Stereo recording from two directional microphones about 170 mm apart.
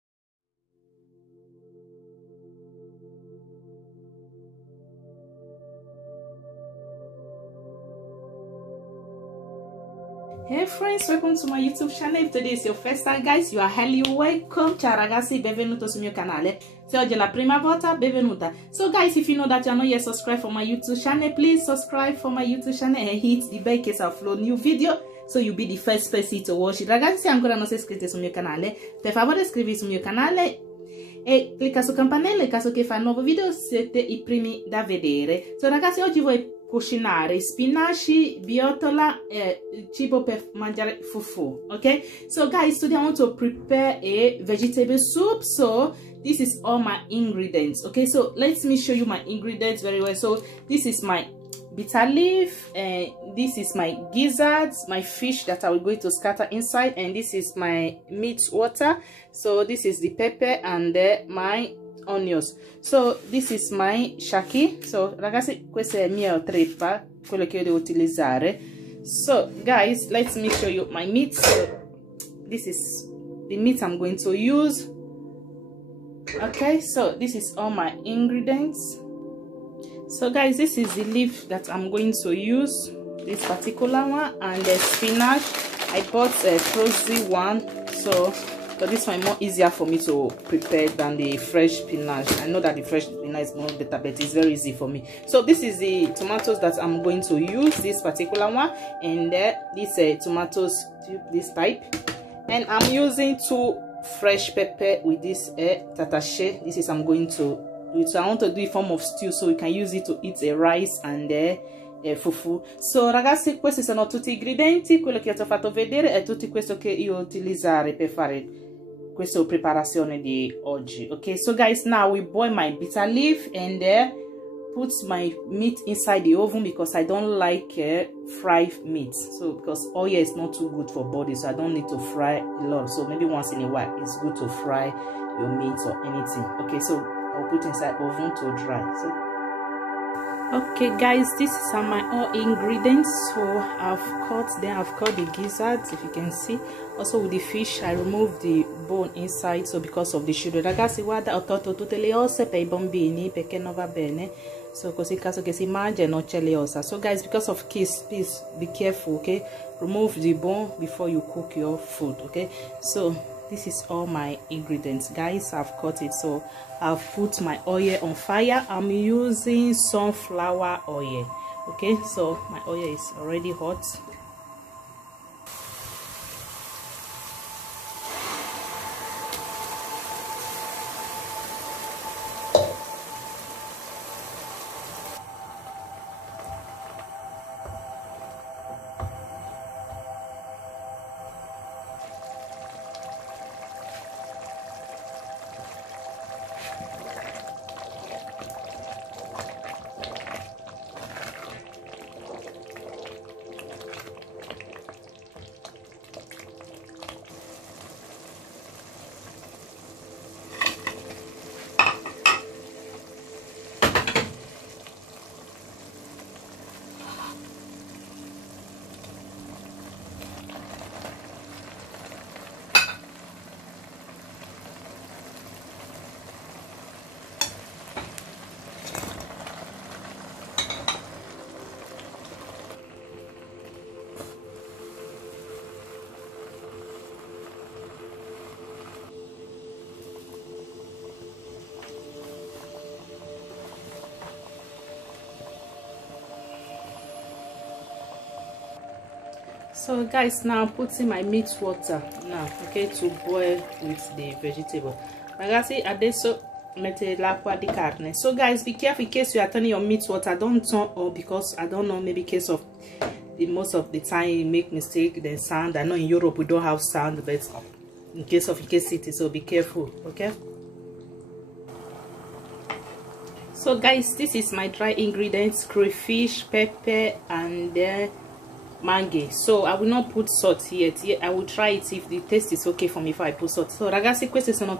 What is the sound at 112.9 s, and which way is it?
A woman's voice, 15° left (ahead or behind).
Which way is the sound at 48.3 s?
15° left (ahead or behind).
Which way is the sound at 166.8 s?
5° right (ahead or behind).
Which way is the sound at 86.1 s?
5° left (ahead or behind).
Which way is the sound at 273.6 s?
5° left (ahead or behind).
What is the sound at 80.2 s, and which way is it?
Speech, 5° left (ahead or behind).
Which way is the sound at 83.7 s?
10° left (ahead or behind).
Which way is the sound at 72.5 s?
15° left (ahead or behind).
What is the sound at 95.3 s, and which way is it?
A woman's voice, 5° left (ahead or behind).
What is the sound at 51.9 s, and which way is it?
A woman's voice, 10° left (ahead or behind).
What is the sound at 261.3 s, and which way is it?
A woman's voice, centre (ahead or behind).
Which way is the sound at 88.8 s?
5° left (ahead or behind).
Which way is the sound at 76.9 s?
Centre (ahead or behind).